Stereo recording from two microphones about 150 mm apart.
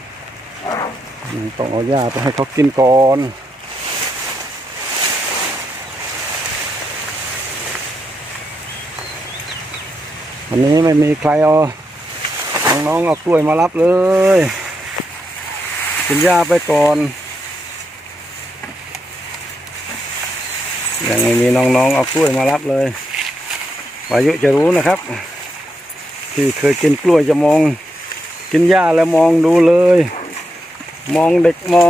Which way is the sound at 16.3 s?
5° right (ahead or behind).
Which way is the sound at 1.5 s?
35° right (ahead or behind).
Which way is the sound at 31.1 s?
5° left (ahead or behind).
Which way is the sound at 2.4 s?
25° right (ahead or behind).